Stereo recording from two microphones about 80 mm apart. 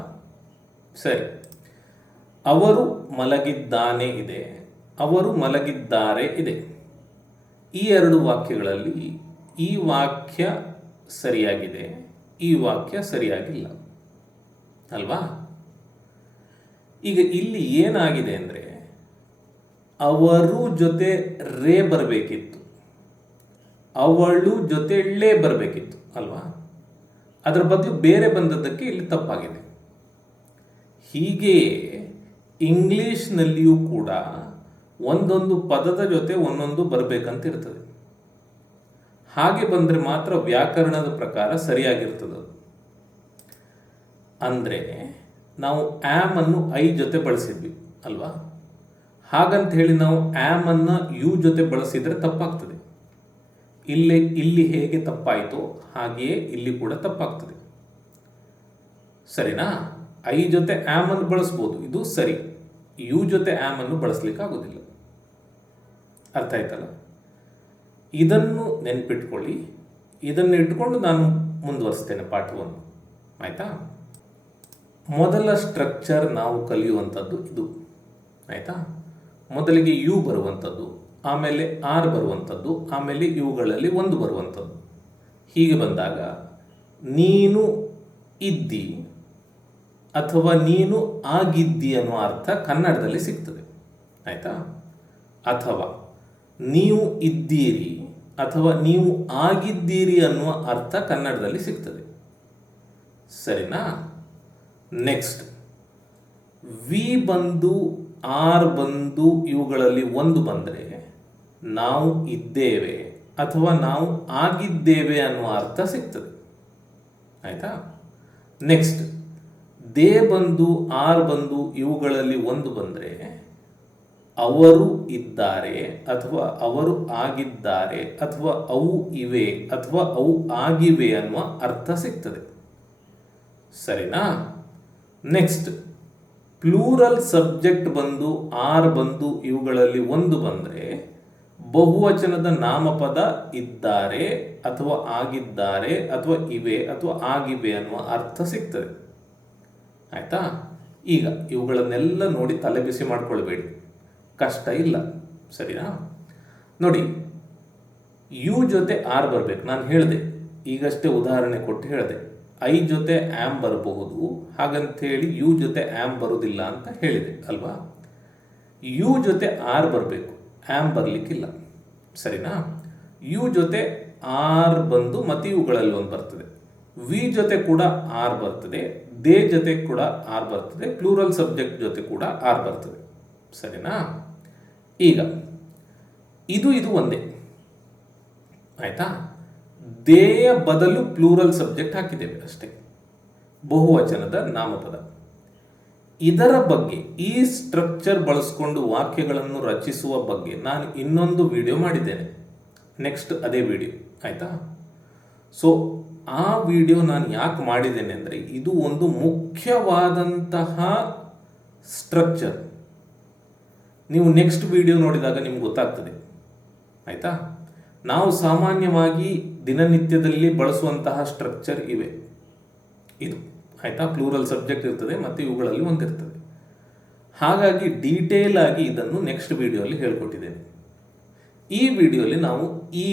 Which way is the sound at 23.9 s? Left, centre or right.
Centre.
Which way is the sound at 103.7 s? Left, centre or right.
Centre.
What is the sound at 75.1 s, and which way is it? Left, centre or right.
A man's voice, centre.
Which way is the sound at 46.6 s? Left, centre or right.
Centre.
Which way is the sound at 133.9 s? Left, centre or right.
Centre.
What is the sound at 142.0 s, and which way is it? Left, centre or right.
A man's voice, centre.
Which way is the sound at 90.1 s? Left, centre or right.
Centre.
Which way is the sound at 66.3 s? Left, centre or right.
Centre.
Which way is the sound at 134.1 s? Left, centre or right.
Centre.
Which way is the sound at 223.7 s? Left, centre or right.
Centre.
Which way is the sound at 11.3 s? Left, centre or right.
Centre.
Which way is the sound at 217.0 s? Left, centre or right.
Centre.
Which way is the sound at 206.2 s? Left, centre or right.
Centre.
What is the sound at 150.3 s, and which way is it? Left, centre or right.
A man's voice, centre.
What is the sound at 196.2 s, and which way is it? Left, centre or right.
A man's voice, centre.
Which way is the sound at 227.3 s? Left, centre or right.
Centre.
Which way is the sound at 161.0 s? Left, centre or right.
Left.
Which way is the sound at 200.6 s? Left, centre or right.
Centre.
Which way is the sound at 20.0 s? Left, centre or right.
Centre.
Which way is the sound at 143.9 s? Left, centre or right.
Centre.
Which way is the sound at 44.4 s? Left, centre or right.
Centre.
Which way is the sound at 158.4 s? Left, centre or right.
Centre.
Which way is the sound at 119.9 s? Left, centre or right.
Centre.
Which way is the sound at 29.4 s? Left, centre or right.
Centre.